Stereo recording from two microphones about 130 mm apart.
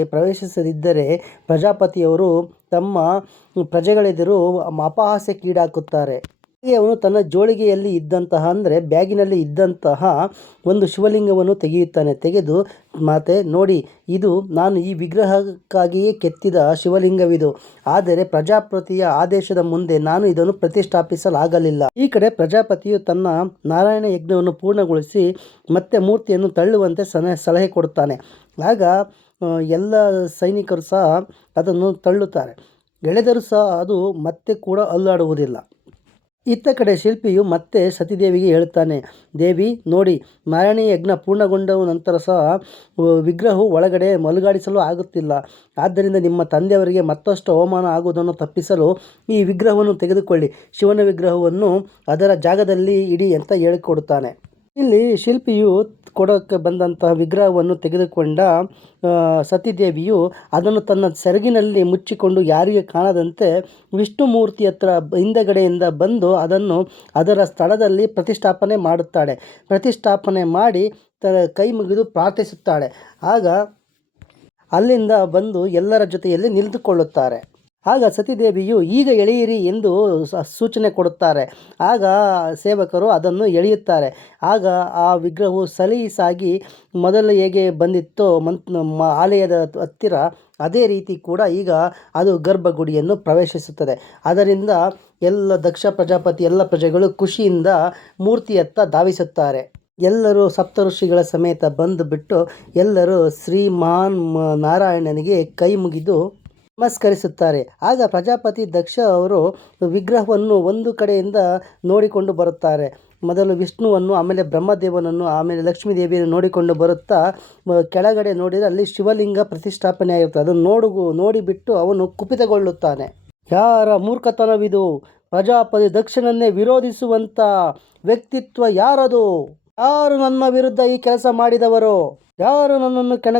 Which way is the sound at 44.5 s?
15° left (ahead or behind).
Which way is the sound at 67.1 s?
15° left (ahead or behind).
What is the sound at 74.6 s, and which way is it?
Speech, 20° left (ahead or behind).